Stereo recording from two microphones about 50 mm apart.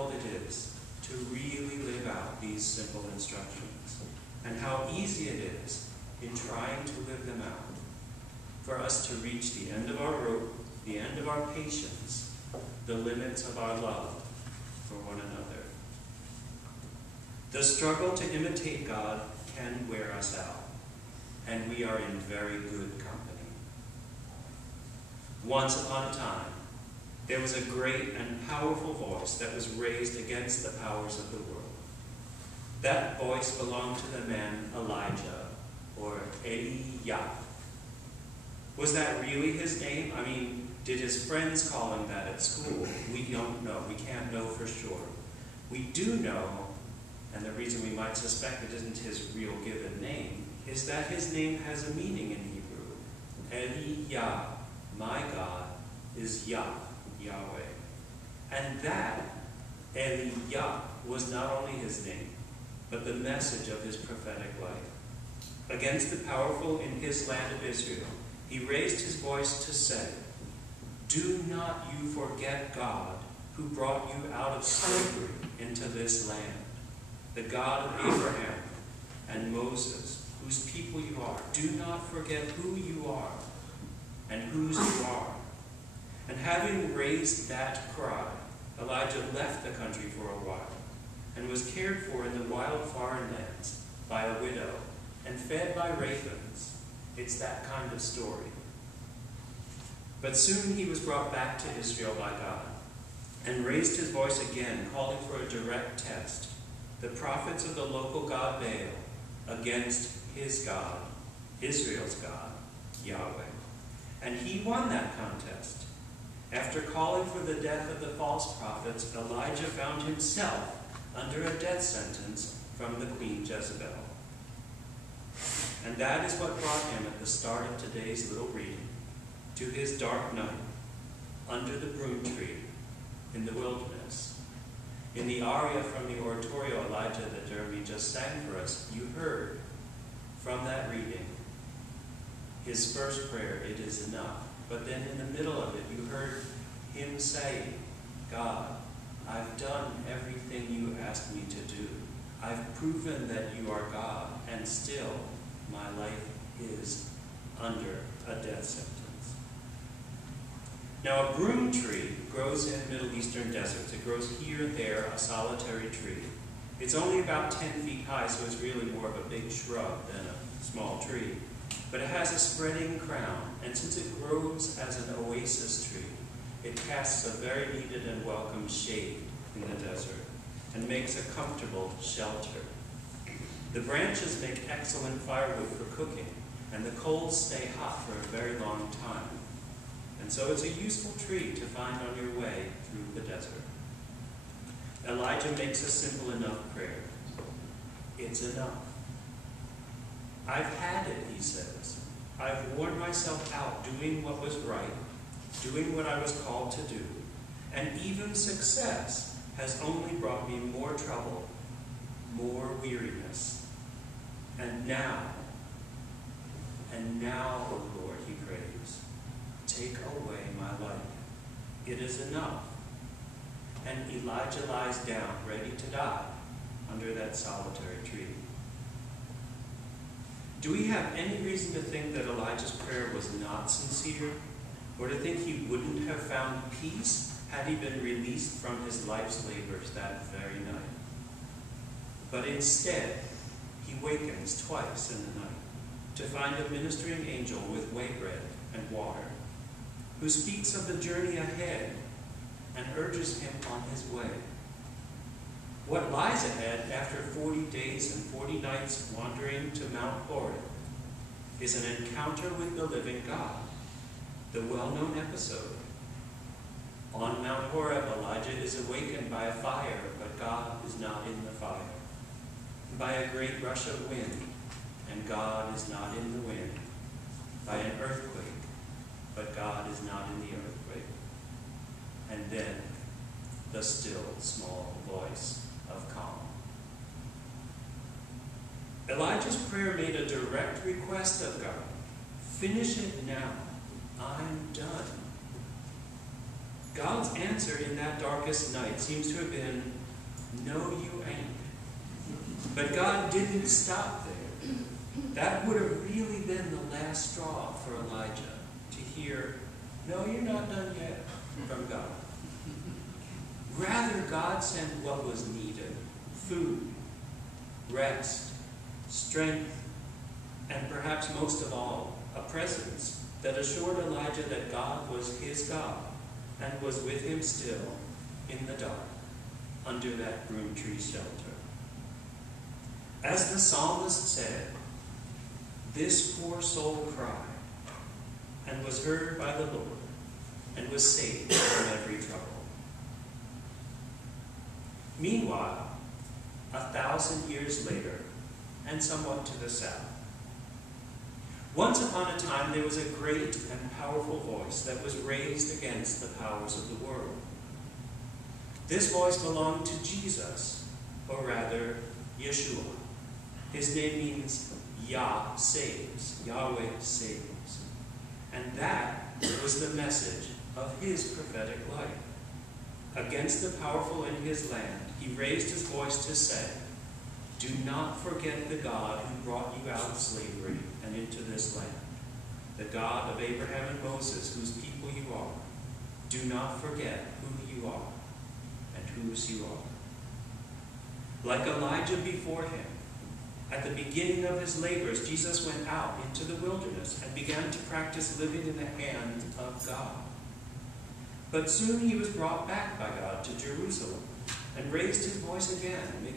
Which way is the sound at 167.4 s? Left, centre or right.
Centre.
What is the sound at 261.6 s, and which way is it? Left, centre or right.
A man's voice, centre.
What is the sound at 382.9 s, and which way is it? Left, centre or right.
A man's voice, centre.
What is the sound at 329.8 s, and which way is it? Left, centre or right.
A man's voice, centre.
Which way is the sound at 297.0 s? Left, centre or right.
Centre.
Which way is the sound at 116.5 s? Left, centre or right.
Centre.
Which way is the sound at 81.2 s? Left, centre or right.
Centre.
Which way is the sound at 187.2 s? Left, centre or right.
Centre.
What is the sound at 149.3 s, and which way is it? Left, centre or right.
A man's voice, centre.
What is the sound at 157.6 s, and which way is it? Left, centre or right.
A man's voice, centre.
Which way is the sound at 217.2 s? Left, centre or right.
Centre.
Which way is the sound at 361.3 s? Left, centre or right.
Centre.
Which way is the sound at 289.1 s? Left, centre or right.
Centre.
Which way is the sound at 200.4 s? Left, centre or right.
Centre.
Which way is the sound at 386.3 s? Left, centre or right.
Centre.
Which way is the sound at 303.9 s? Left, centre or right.
Centre.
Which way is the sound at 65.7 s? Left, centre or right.
Centre.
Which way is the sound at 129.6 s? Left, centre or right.
Centre.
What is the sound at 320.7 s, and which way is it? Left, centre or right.
A man's voice, centre.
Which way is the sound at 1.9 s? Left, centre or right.
Centre.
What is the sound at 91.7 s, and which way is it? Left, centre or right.
A man's voice, centre.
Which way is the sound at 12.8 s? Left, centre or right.
Centre.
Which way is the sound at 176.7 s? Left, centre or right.
Centre.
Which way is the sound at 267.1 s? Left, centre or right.
Centre.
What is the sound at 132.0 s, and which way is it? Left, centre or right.
A man's voice, centre.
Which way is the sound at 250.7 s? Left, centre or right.
Centre.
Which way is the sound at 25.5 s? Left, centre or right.
Centre.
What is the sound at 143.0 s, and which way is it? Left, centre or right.
A man's voice, centre.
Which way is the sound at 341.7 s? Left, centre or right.
Centre.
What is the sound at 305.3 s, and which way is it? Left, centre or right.
Speech, centre.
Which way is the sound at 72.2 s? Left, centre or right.
Centre.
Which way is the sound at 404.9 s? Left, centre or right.
Centre.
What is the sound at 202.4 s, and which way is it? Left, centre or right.
A man's voice, centre.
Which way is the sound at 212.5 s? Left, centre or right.
Centre.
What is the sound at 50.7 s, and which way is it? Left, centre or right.
A man's voice, centre.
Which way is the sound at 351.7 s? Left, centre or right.
Centre.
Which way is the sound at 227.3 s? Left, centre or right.
Centre.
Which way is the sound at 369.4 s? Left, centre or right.
Right.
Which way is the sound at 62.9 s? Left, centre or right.
Centre.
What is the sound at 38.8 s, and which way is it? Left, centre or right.
A man's voice, centre.